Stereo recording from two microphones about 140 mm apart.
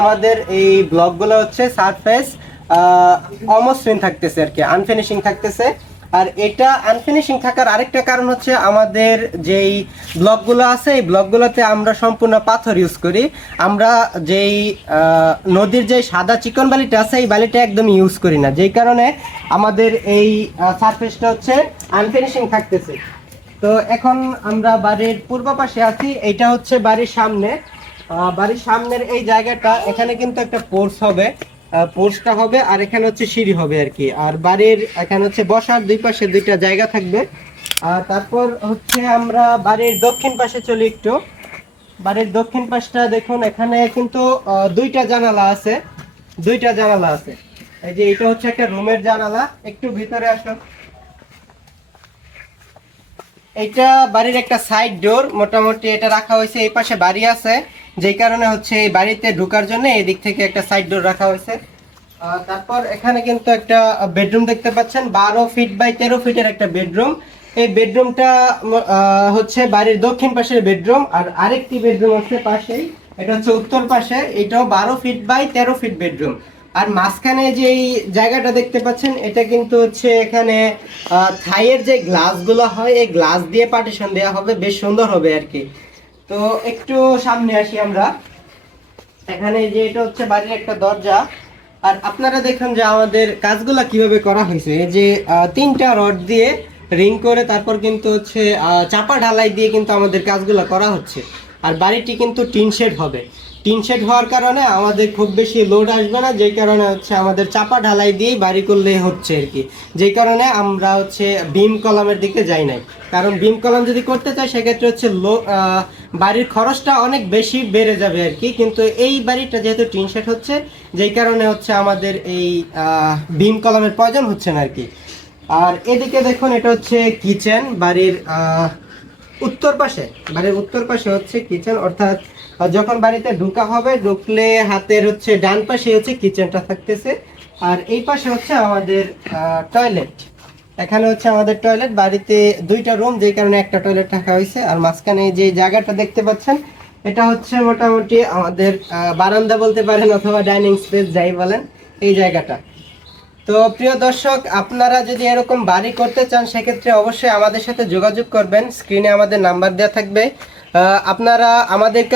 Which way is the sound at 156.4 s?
40° right (ahead or behind).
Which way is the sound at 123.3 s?
65° right (ahead or behind).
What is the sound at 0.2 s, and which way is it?
Speech, 20° right (ahead or behind).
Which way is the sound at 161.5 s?
40° right (ahead or behind).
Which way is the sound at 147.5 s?
15° right (ahead or behind).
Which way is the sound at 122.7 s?
50° right (ahead or behind).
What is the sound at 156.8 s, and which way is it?
Speech, 15° right (ahead or behind).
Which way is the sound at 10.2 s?
20° right (ahead or behind).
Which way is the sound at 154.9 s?
5° right (ahead or behind).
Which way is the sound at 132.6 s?
25° right (ahead or behind).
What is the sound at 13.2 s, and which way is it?
Speech, 20° right (ahead or behind).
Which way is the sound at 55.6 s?
45° right (ahead or behind).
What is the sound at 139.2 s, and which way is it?
Speech, 10° right (ahead or behind).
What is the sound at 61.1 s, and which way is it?
Speech, 30° right (ahead or behind).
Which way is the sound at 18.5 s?
35° right (ahead or behind).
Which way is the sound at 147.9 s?
Centre (ahead or behind).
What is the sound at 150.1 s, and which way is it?
Speech, 15° right (ahead or behind).